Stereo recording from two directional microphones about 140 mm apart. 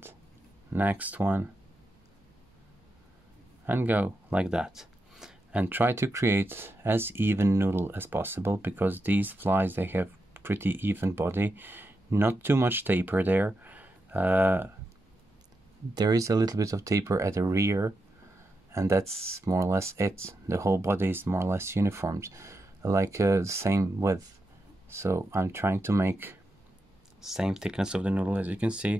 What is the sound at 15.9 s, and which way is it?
Speech, 30° right (ahead or behind).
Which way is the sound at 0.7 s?
10° right (ahead or behind).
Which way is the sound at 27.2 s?
5° right (ahead or behind).